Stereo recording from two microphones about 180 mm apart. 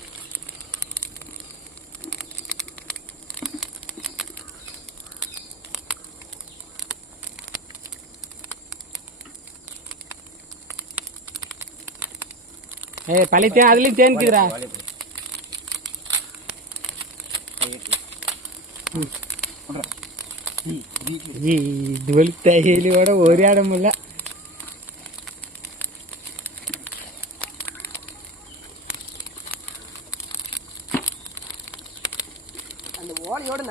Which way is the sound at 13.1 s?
50° right (ahead or behind).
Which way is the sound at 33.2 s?
10° right (ahead or behind).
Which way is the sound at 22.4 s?
40° right (ahead or behind).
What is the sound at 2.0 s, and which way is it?
Typing, centre (ahead or behind).